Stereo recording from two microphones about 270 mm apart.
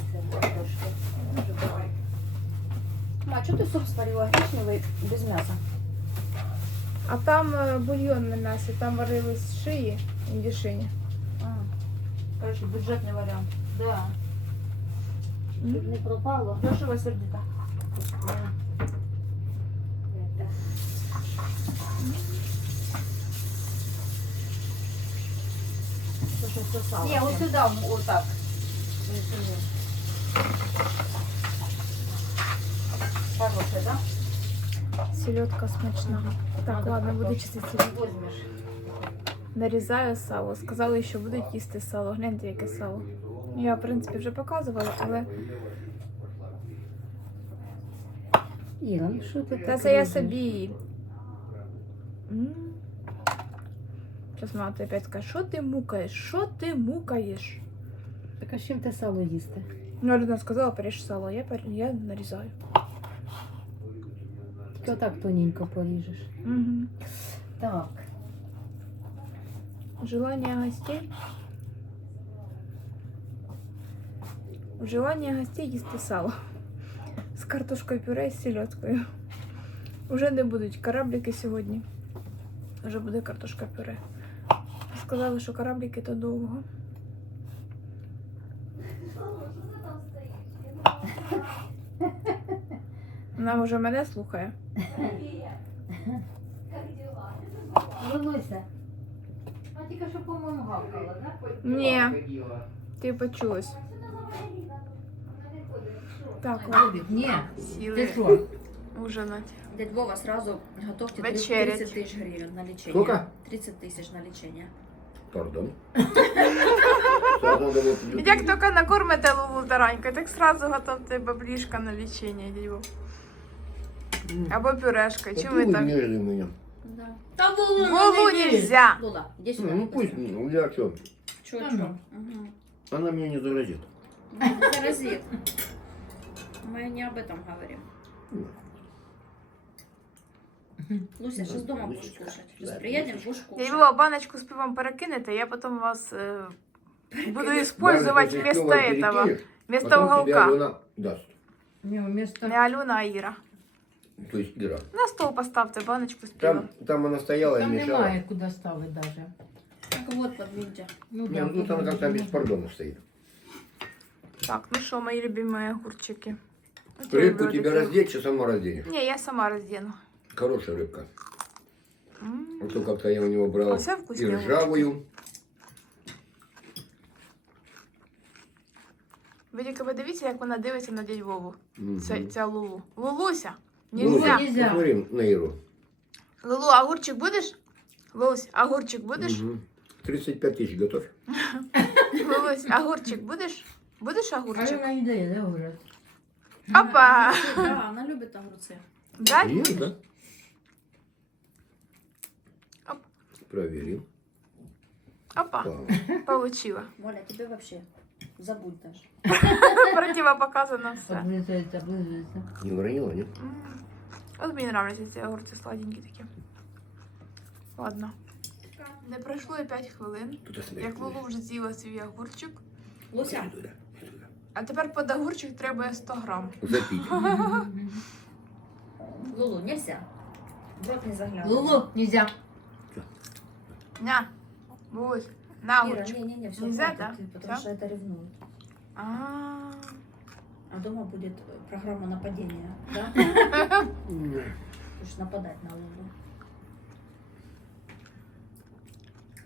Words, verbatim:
А что ты суп сварила гречневый без мяса? А там бульон на мясе, там варились шеи и индюшині. А, короче, бюджетный вариант. Да. Щоб не пропало. Дешево сердито. Да. Это. Не, вот сюда, вот так. Хорошая, да? Селедка смачна. Так, надо ладно, буду чистити селедку. Нарізаю сало. Сказали, що будуть їсти сало. Гляньте, яке сало. Я, в принципі, вже показувала, але... Іра, ну що ти? Та це я собі. Зараз мама ти опять скаже, що ти мукаєш? Що ти мукаєш? Так а з чим ти сало їсти? Ну, Людина сказала, поріж сало, я, я нарізаю. Тільки отак тоненько поріжеш. Угу. Так. Желание гостей. Желание гостей їсти сало. З картошкою пюре і з селедкою. Уже не будуть кораблики сьогодні. Вже буде картошка пюре. Сказали, що кораблики то довго. Вона вже мене слухає. Волнуйся. А тільки що, по-моєму, гавкала, так? Ні. Ти почулась. Так, ладно. Ні. Сіли ужинать. Дядь Вова, сразу готовьте тридцать тысяч гривен на лечение. Сколько? тридцать тысяч на лечение. Пардон. Як тільки накормите Лулу таранькою, так сразу готовте баблішка на лечение, дядь Вов. Або пюрешка. Чим ви так? Да. Та Вулу, Вулу нельзя. Лула, иди сюда. Ну пусть, ну я что? Чё, чё? Она меня не заразит. Не заразит. Мы не об этом говорим. Луся, сейчас дома будешь кушать. Сейчас приедем, будешь кушать. Я его баночку с пивом перекинете, я потом вас э, буду использовать вместо этого. Вместо уголка. Не, вместо... Не Алена, а Ира. То есть Ира. На стол поставьте баночку с пивом. Там, там она стояла там и мешала. Там немає куда ставить даже. Так вот, подвиньте. Ну, не, да, ну тут она как-то без пардона стоит. Так, ну что, мои любимые огурчики. Рыбку тебе раздеть, что сама разденешь? Не, я сама раздену. Хорошая рыбка. Mm. А то как-то я у него брал и ржавую. Ви тільки подивіться, як вона дивиться на дядь Вову. Mm-hmm. Ця, ця Лулу. Лулуся, нельзя. Ну, нельзя. Посмотрим на Иру. Лулу, огурчик будешь? Лулусь, огурчик будешь? Mm-hmm. тридцать пять тысяч готовь. Лулусь, огурчик будешь? Будешь огурчик? А она не дает, да, уже? Опа! Да, она любит огурцы. Да? Нет, да. Оп. Проверим. Опа, так. Получила. Оля, тебе вообще забудь даже. Противопоказано все. Облизывается, облизывается. Не уронила, нет? Вот мне нравятся эти огурцы сладенькие такие. Ладно. Не пройшло і п'ять хвилин, як Лулу вже з'їла свій огурчик. Луся. А тепер під огурчик треба сто грам. Запить. Лулу, нельзя. В рот не заглянуть. Лулу, нельзя. На, будь. На огурчик. Не, не, не, все нельзя, да? Потому все? Что это ревнует. А-а-а. А дома будет программа нападения, да? Будешь нападать на Лулу.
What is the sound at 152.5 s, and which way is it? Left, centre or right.
A man's voice, centre.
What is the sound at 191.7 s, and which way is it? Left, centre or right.
Chuckle, left.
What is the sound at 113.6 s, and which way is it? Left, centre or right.
Speech, centre.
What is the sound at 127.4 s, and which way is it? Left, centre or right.
A woman's voice, left.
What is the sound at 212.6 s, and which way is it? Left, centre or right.
Speech, centre.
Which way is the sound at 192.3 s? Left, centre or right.
Centre.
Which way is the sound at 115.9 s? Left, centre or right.
Left.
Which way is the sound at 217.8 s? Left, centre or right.
Centre.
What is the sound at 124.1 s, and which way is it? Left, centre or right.
Speech, centre.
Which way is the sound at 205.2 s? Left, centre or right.
Centre.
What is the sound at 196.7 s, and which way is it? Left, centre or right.
Speech, centre.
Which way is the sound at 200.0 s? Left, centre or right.
Left.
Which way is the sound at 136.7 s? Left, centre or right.
Left.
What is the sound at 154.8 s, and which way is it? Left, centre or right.
A man's voice, centre.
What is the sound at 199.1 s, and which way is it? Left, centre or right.
Speech, centre.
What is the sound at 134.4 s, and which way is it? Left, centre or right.
A woman's voice, left.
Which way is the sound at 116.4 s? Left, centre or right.
Centre.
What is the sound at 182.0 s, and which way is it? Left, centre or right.
Speech, centre.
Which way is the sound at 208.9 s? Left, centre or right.
Centre.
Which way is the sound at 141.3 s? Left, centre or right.
Centre.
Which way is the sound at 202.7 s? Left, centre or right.
Centre.